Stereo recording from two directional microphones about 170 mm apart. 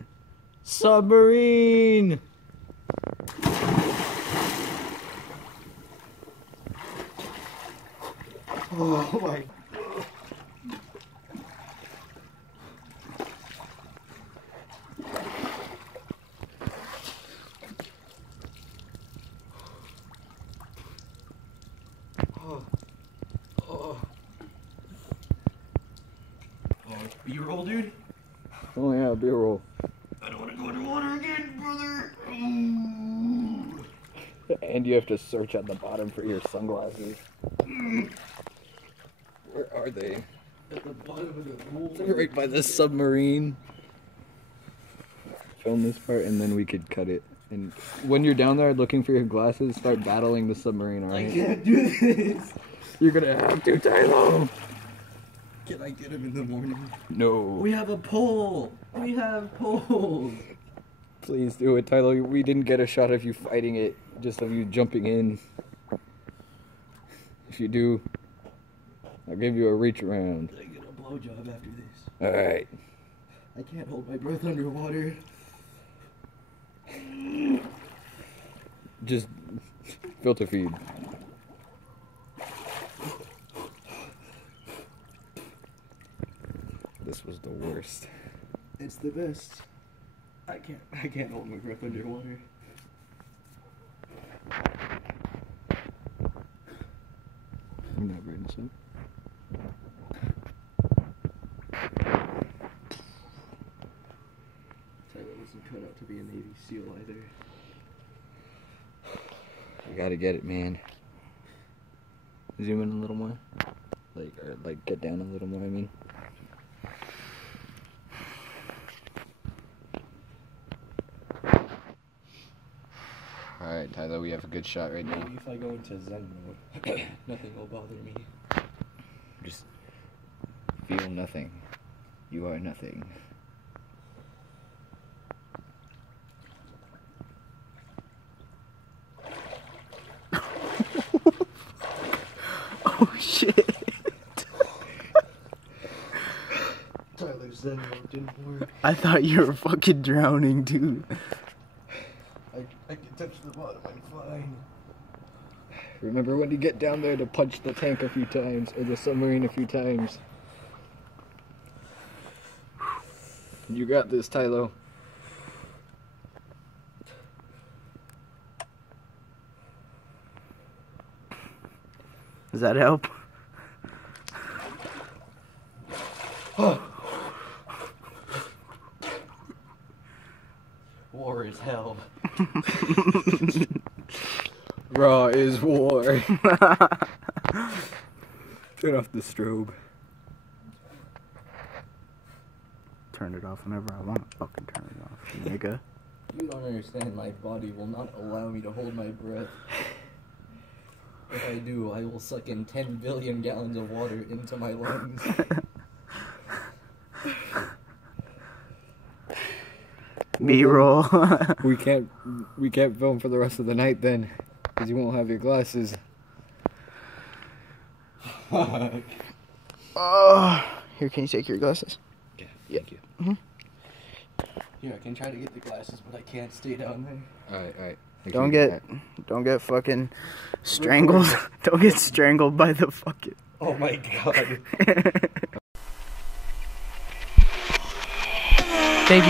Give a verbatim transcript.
Submarine! Oh my. Oh. Oh. Oh, it's B-roll, dude? Oh yeah, B-roll. I don't want to go underwater again, brother. Ooh. And you have to search at the bottom for your sunglasses. Mm. Where are they? At the bottom of the pool. Right by the submarine. Film this part and then we could cut it. And when you're down there looking for your glasses, start battling the submarine, alright? I can't do this. You're gonna have to, Tylo. Can I get him in the morning? No. We have a pole. We have poles. Please do it, Tylo. We didn't get a shot of you fighting it, just of you jumping in. If you do, I'll give you a reach around. I get a blowjob after this. Alright. I can't hold my breath underwater. Just filter feed. This was the worst. It's the best. I can't I can't hold my breath underwater. I'm not very innocent. Tyler wasn't cut out to be a Navy SEAL either. I gotta get it, man. Zoom in a little more. Like, or like get down a little more, I mean. Alright, Tyler, we have a good shot right now. Maybe if I go into Zen mode, nothing will bother me. Just feel nothing. You are nothing. Oh shit! Tyler's Zen mode didn't work. I thought you were fucking drowning, dude. I, I can touch the bottom, I'm fine. Remember when you get down there to punch the tank a few times, or the submarine a few times. You got this, Tylo. Does that help? Oh. War is hell. Raw is war. Turn off the strobe. Turn it off whenever I want to fucking turn it off, nigga. You don't understand, my body will not allow me to hold my breath. If I do, I will suck in ten billion gallons of water into my lungs. B-roll. we can't we can't film for the rest of the night then, because you won't have your glasses. Oh, here, can you take your glasses? Yeah, yeah. Thank you. Mm-hmm. Here, I can try to get the glasses, but I can't stay down there. All right, all right. Don't get, don't get fucking strangled. Don't get strangled by the fucking. Oh my god. Thank you.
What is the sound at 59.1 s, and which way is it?
Speech, 15° left (ahead or behind).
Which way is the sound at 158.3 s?
60° left (ahead or behind).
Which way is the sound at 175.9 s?
30° left (ahead or behind).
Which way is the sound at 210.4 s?
15° left (ahead or behind).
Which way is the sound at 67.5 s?
75° left (ahead or behind).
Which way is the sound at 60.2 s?
75° left (ahead or behind).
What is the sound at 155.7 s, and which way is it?
Speech, 65° left (ahead or behind).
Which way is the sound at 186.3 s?
5° left (ahead or behind).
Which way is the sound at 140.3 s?
30° left (ahead or behind).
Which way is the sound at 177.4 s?
10° left (ahead or behind).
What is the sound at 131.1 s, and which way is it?
Speech, 55° left (ahead or behind).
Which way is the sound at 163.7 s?
35° left (ahead or behind).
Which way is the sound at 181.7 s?
30° left (ahead or behind).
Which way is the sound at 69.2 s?
65° left (ahead or behind).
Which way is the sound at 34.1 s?
45° left (ahead or behind).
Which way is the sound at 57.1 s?
60° left (ahead or behind).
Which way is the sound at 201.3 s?
40° left (ahead or behind).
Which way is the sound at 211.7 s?
50° left (ahead or behind).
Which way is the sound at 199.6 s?
40° left (ahead or behind).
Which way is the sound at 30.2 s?
65° left (ahead or behind).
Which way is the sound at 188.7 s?
40° left (ahead or behind).